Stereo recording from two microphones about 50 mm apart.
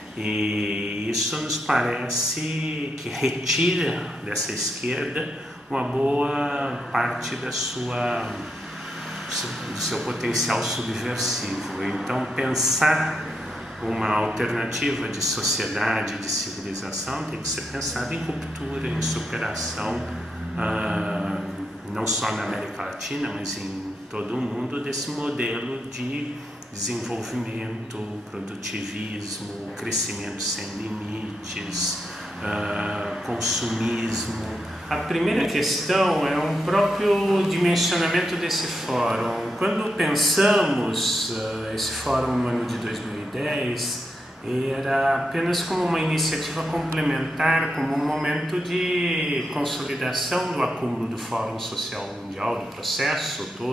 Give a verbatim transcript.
E isso nos parece que retira dessa esquerda uma boa parte da sua, do seu potencial subversivo. Então, pensar uma alternativa de sociedade, de civilização, tem que ser pensado em ruptura, em superação, uh, não só na América Latina, mas em todo o mundo, desse modelo de desenvolvimento, produtivismo, crescimento sem limites, uh, consumismo. A primeira questão é um próprio dimensionamento desse fórum. Quando pensamos uh, esse fórum no ano de dois mil e dez, era apenas como uma iniciativa complementar, como um momento de consolidação do acúmulo do Fórum Social Mundial, do processo todo.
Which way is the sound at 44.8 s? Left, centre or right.
Centre.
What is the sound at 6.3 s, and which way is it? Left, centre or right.
Speech, centre.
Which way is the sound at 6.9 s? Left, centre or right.
Centre.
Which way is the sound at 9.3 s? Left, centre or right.
Centre.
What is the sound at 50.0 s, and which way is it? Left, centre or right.
Speech, centre.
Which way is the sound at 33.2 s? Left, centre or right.
Centre.